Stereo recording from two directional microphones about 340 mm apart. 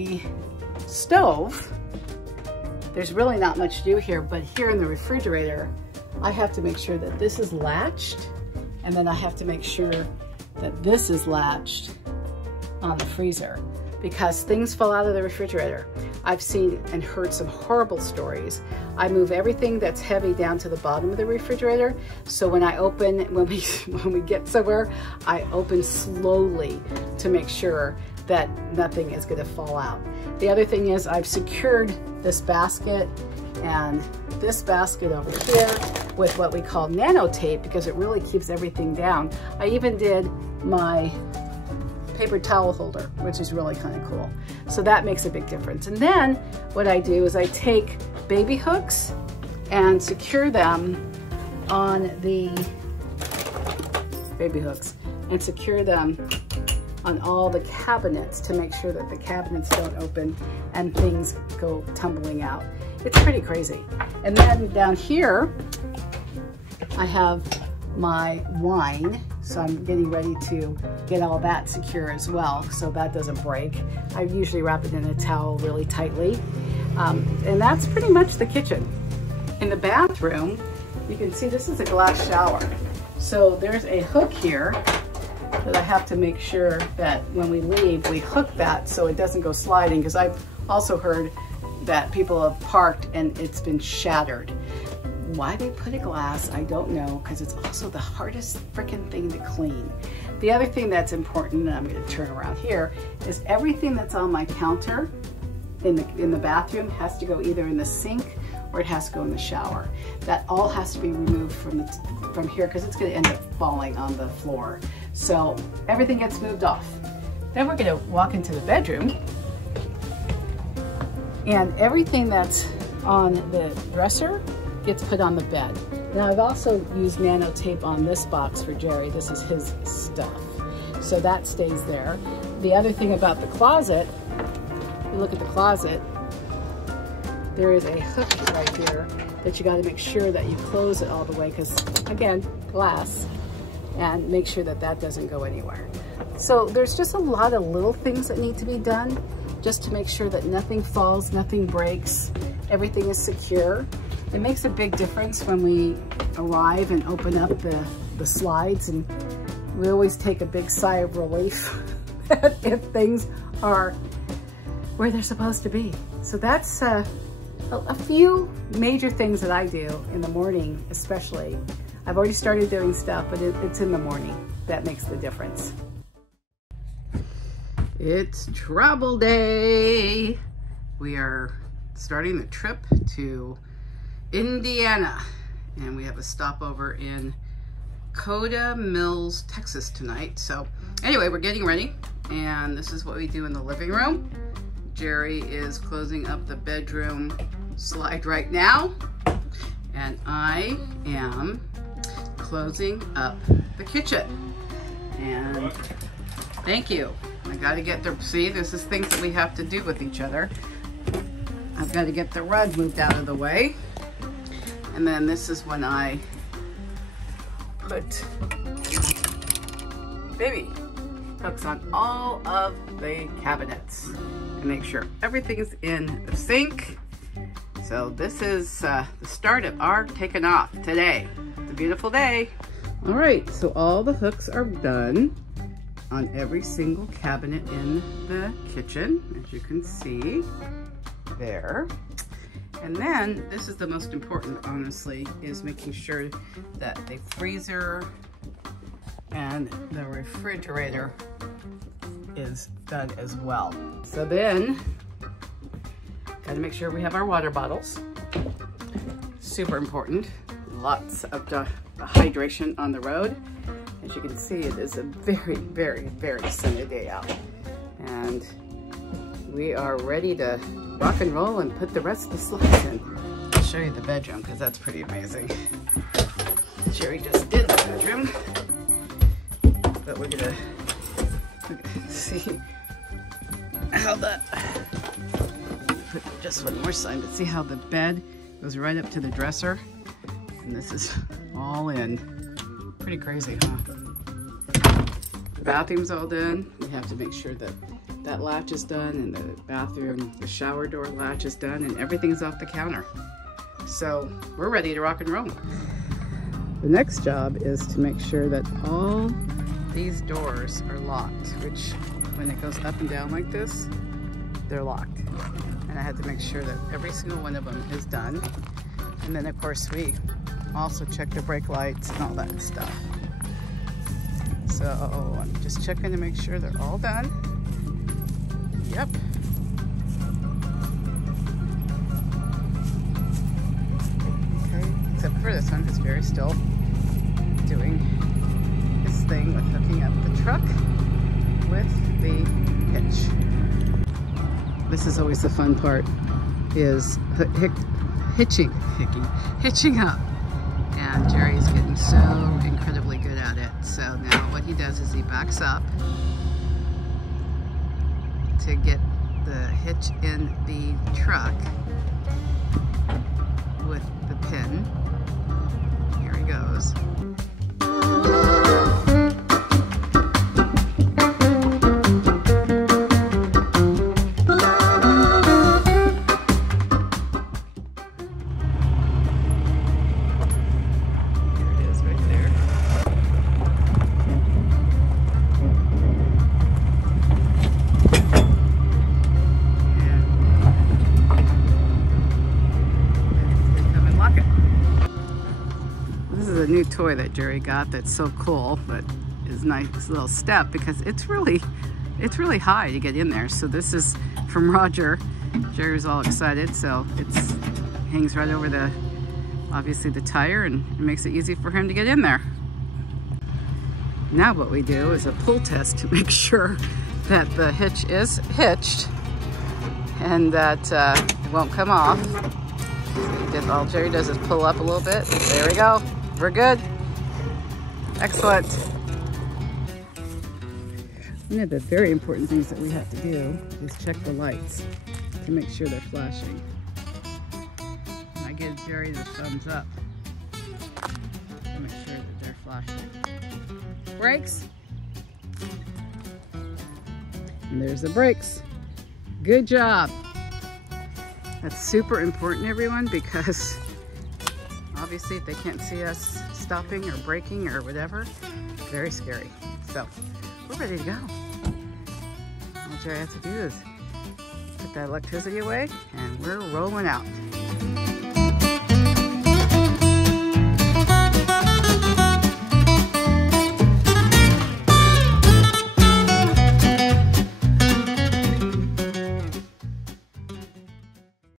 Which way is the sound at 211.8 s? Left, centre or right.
Centre.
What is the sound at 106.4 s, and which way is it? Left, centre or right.
Speech, centre.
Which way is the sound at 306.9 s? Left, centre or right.
Centre.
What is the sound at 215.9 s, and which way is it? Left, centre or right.
Music, centre.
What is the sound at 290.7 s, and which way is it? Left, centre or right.
Music, centre.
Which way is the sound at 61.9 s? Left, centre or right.
Centre.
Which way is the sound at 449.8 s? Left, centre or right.
Centre.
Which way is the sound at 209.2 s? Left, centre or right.
Centre.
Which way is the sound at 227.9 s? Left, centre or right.
Centre.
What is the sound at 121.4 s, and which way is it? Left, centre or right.
A woman's voice, centre.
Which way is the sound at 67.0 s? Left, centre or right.
Centre.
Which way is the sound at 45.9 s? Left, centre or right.
Centre.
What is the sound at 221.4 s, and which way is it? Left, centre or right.
Music, centre.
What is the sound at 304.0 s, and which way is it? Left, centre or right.
Speech, centre.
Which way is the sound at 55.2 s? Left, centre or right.
Centre.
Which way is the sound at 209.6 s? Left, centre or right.
Centre.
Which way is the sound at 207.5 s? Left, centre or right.
Centre.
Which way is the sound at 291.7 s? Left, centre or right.
Centre.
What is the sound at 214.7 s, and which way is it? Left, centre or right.
Speech, centre.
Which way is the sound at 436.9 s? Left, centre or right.
Centre.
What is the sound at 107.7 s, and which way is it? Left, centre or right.
Speech, centre.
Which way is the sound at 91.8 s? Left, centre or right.
Centre.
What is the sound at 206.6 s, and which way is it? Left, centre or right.
Speech, centre.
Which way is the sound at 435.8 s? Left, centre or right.
Centre.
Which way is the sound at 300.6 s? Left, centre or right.
Centre.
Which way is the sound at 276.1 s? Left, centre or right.
Centre.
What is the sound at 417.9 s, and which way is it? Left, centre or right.
Speech, right.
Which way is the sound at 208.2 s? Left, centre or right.
Centre.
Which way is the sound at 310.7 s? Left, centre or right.
Centre.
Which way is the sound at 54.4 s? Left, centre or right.
Centre.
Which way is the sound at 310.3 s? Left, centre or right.
Centre.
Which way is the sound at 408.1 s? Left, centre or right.
Centre.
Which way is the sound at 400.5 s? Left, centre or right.
Centre.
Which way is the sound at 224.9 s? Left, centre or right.
Centre.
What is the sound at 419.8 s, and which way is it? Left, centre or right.
Speech, centre.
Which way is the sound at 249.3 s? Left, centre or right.
Centre.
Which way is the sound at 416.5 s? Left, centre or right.
Left.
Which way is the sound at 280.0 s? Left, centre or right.
Centre.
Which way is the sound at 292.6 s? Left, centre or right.
Centre.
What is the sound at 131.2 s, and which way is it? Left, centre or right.
A woman's voice, centre.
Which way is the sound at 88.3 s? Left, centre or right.
Centre.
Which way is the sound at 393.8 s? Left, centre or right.
Centre.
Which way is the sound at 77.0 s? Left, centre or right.
Centre.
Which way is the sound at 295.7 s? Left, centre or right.
Centre.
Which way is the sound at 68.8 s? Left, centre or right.
Centre.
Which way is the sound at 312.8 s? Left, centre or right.
Centre.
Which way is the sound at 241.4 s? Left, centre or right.
Centre.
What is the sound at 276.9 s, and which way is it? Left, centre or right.
Music, centre.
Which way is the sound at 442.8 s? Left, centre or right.
Centre.